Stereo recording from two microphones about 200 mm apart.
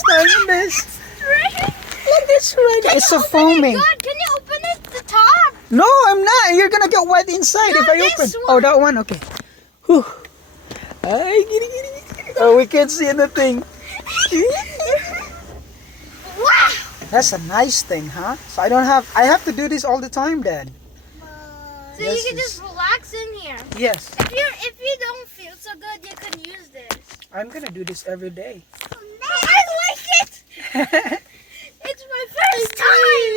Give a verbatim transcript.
Look at this. Look, it's ready. Can it's so foaming. It? Can you open it? The top? No, I'm not. You're gonna get wet inside no, if I open. One. Oh, that one? Okay. Whew. Ay, gini, gini, gini. Oh, we can't see anything. Wow. That's a nice thing, huh? So I don't have, I have to do this all the time, Dad. So this you can is... just relax in here. Yes. If you if you don't feel so good, you can use this. I'm gonna do this every day. Oh, I like it. It's my first time.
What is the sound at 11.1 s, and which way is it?
Speech, 25° left (ahead or behind).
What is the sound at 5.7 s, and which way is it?
Speech, 15° left (ahead or behind).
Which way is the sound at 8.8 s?
40° left (ahead or behind).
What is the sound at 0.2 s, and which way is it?
Dog, 5° left (ahead or behind).